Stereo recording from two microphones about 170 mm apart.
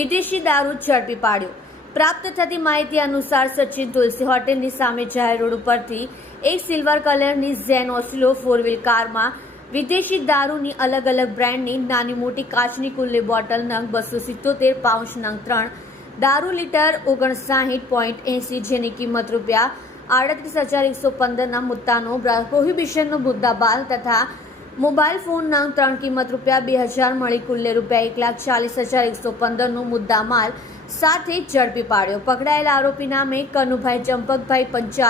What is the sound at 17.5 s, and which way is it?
A woman's voice, 15° left (ahead or behind).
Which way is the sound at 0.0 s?
10° left (ahead or behind).